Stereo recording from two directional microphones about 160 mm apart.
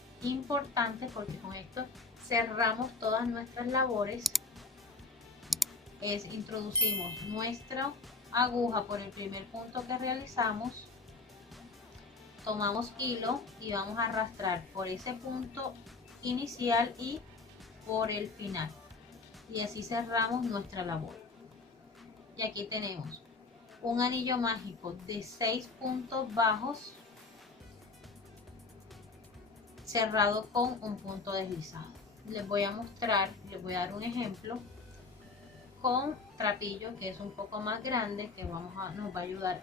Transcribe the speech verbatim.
importante porque con esto cerramos todas nuestras labores, es introducimos nuestra aguja por el primer punto que realizamos, tomamos hilo y vamos a arrastrar por ese punto inicial y por el final, y así cerramos nuestra labor. Y aquí tenemos un anillo mágico de seis puntos bajos cerrado con un punto deslizado. Les voy a mostrar, les voy a dar un ejemplo con trapillo, que es un poco más grande, que vamos a, nos va a ayudar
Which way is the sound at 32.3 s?
25° right (ahead or behind).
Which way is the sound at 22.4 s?
20° right (ahead or behind).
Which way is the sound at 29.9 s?
20° right (ahead or behind).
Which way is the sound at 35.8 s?
25° right (ahead or behind).